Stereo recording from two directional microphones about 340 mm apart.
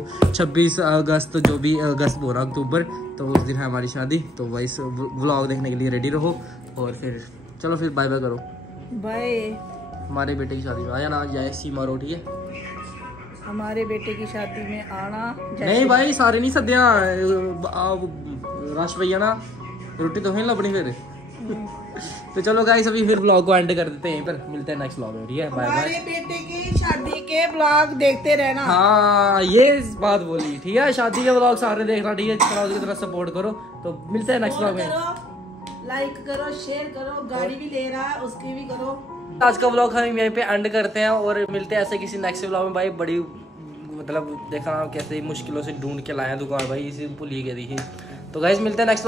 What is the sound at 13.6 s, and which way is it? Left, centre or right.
Speech, centre.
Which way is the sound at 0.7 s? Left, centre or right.
Centre.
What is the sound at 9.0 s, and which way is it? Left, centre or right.
Speech, centre.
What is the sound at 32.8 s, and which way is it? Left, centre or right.
A man's voice, centre.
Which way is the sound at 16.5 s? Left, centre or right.
Centre.